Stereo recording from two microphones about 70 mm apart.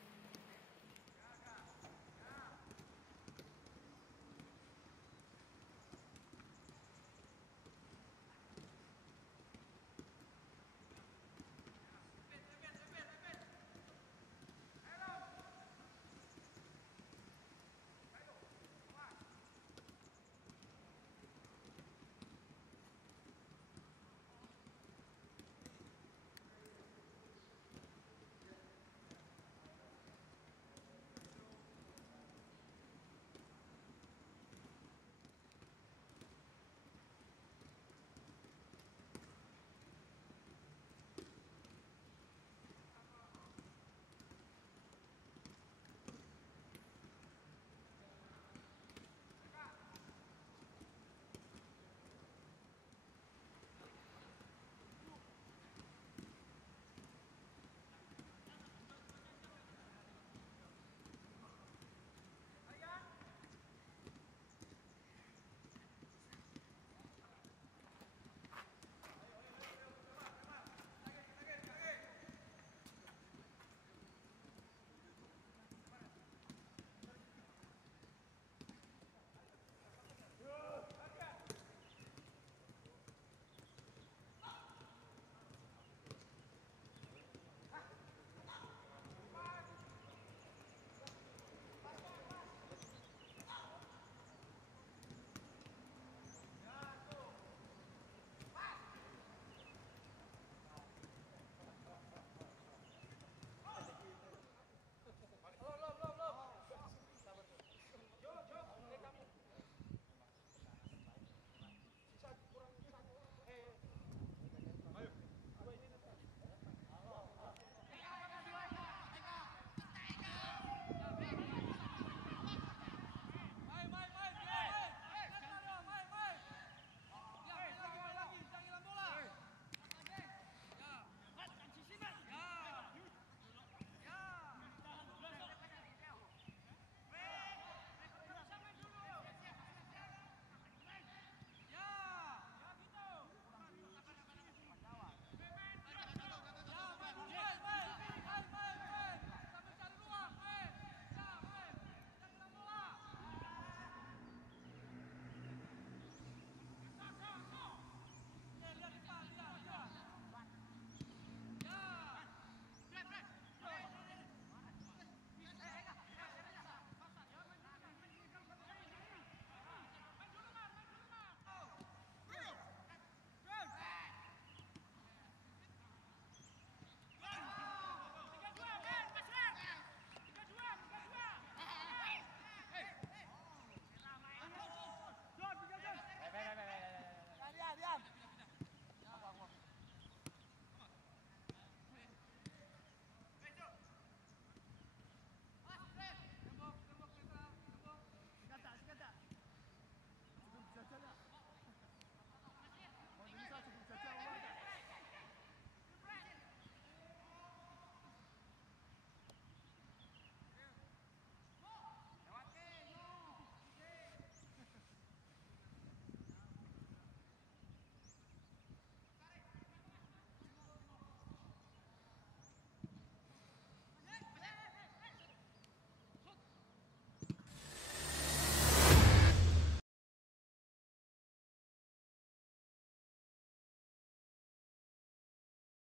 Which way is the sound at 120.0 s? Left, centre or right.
Centre.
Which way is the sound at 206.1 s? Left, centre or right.
Left.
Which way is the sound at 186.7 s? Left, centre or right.
Right.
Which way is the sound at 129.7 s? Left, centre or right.
Right.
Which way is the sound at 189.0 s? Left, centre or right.
Right.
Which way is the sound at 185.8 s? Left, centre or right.
Centre.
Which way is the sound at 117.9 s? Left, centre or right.
Centre.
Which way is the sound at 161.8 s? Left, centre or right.
Right.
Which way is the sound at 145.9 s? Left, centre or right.
Centre.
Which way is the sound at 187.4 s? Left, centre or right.
Right.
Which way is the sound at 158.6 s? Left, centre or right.
Right.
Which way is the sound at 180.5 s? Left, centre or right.
Right.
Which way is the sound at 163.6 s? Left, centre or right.
Centre.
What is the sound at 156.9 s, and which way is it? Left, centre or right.
Music, right.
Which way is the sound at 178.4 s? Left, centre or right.
Right.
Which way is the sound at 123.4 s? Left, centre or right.
Right.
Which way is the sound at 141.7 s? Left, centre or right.
Right.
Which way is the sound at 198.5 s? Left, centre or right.
Right.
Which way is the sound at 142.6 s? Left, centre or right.
Right.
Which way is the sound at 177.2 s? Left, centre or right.
Centre.